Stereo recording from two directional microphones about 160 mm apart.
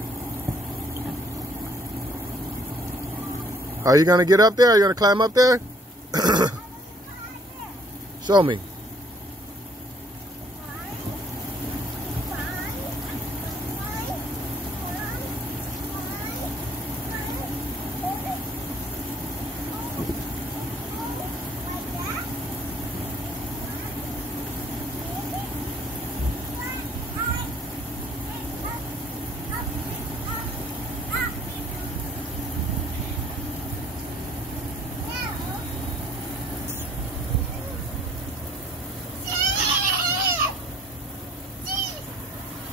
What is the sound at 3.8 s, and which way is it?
Speech, 25° right (ahead or behind).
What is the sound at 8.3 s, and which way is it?
Speech, 30° right (ahead or behind).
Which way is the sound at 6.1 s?
25° right (ahead or behind).